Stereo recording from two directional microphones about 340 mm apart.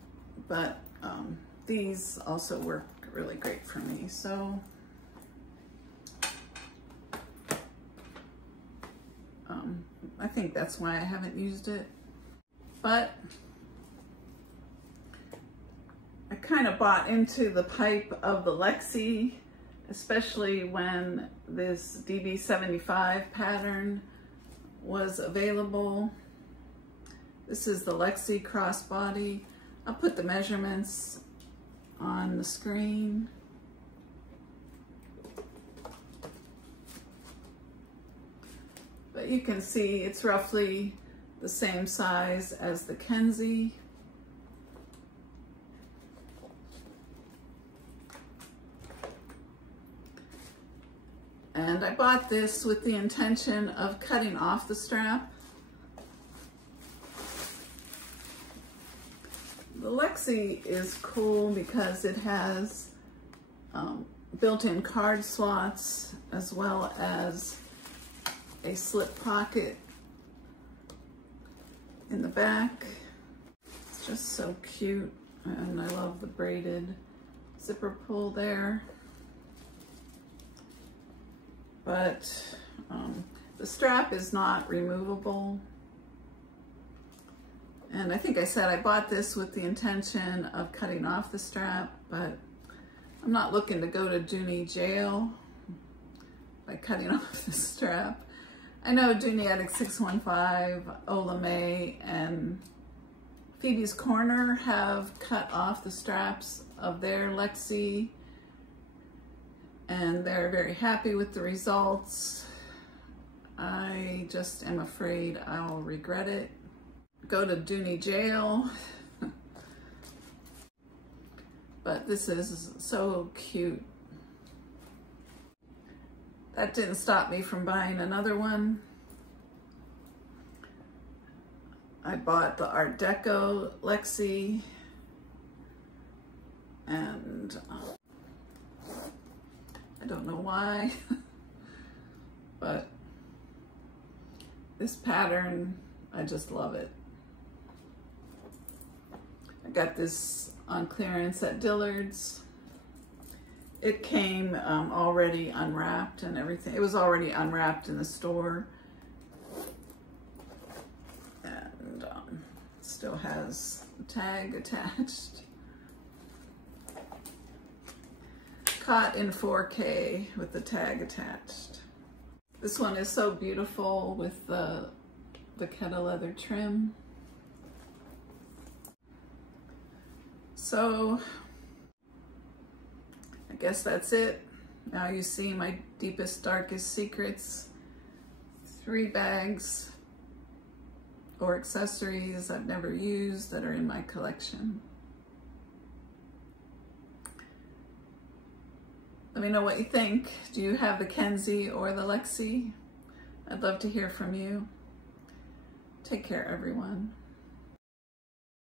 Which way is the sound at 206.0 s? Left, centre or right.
Centre.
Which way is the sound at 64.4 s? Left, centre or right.
Centre.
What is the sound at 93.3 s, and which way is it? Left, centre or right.
Speech, centre.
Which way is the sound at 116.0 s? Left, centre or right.
Centre.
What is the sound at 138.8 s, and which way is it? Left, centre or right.
Zipper, centre.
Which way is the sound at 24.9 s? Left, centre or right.
Centre.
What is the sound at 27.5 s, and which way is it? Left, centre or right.
A woman's voice, centre.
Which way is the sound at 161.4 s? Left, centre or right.
Centre.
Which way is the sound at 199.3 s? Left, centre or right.
Centre.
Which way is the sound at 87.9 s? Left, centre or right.
Centre.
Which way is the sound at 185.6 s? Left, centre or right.
Centre.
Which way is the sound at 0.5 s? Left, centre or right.
Centre.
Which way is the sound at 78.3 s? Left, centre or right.
Centre.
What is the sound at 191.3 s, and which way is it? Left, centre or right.
Speech, centre.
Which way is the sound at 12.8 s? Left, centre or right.
Centre.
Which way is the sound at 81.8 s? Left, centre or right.
Centre.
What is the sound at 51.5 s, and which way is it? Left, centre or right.
A woman's voice, centre.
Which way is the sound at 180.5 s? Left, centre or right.
Centre.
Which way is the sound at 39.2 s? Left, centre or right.
Centre.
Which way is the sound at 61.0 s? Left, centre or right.
Centre.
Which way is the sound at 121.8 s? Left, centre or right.
Centre.